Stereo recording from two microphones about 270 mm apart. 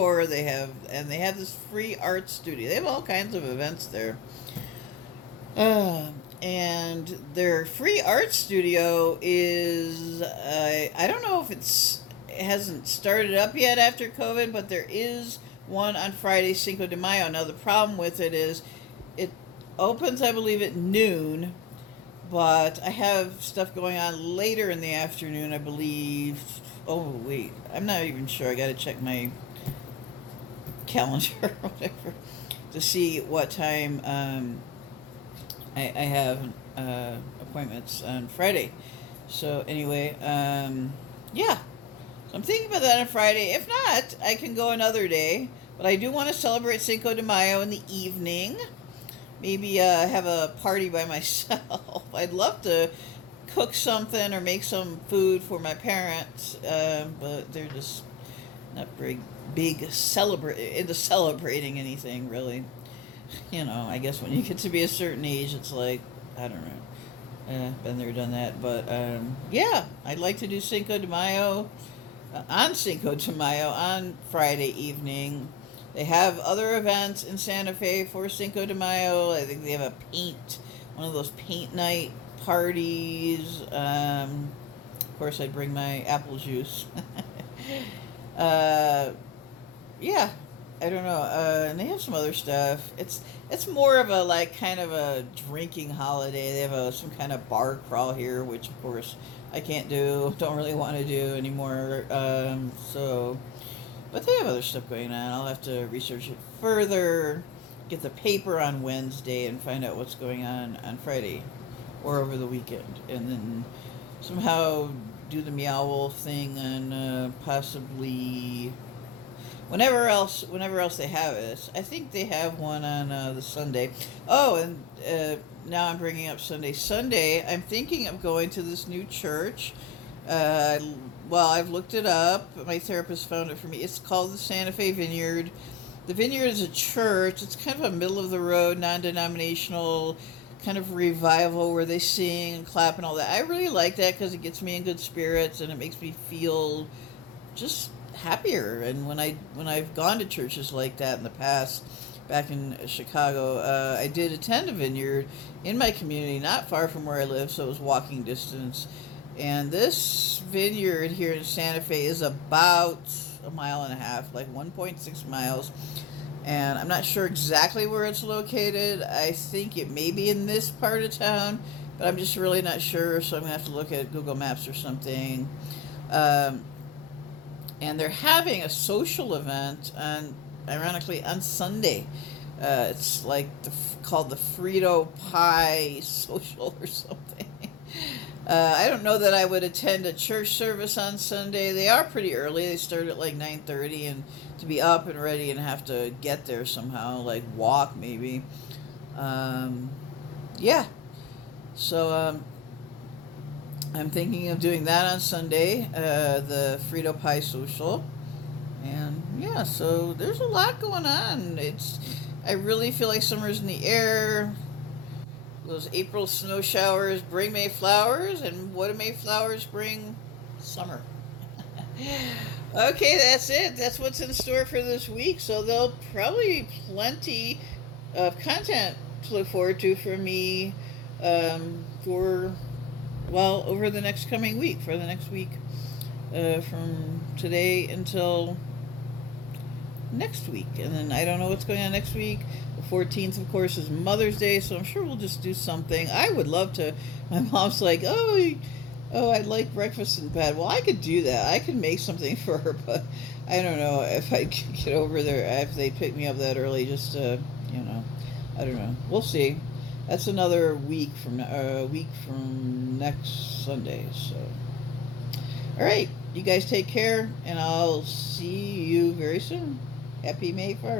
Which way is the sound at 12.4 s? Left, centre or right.
Centre.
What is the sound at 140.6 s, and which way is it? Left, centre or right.
Speech, centre.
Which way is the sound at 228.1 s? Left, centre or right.
Centre.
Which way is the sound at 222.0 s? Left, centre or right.
Centre.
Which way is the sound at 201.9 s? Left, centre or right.
Left.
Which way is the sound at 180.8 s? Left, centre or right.
Centre.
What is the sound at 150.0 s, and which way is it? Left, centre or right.
Speech, centre.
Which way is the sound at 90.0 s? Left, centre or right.
Centre.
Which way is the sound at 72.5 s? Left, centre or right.
Centre.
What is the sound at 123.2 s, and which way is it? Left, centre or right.
Mantra, left.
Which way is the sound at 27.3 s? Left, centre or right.
Centre.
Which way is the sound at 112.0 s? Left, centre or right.
Left.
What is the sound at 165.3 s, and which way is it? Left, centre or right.
Speech, left.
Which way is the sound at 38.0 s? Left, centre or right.
Centre.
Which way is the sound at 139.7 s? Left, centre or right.
Left.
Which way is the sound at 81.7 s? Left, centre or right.
Centre.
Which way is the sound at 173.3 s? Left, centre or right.
Left.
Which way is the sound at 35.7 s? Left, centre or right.
Centre.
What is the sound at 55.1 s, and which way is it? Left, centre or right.
Speech, left.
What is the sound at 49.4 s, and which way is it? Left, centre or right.
Speech, centre.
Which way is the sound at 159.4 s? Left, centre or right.
Centre.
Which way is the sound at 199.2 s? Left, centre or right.
Left.